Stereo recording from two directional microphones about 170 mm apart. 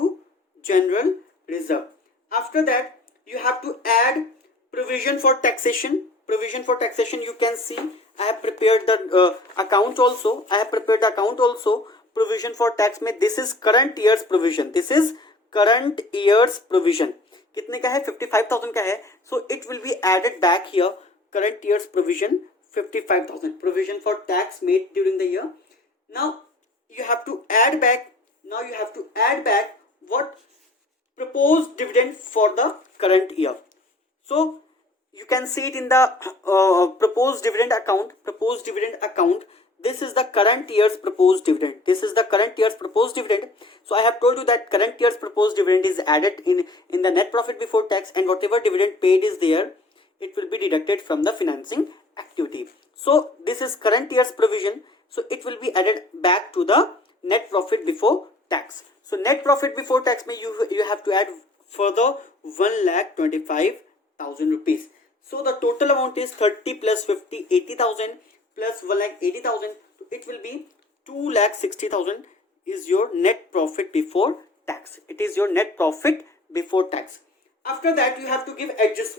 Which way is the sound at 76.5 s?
30° left (ahead or behind).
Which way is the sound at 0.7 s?
50° left (ahead or behind).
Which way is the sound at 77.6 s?
65° left (ahead or behind).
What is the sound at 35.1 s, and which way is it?
Speech, 20° left (ahead or behind).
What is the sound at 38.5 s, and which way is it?
Speech, 45° left (ahead or behind).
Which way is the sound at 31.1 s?
50° left (ahead or behind).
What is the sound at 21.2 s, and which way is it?
Speech, 50° left (ahead or behind).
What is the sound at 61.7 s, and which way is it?
Speech, 40° left (ahead or behind).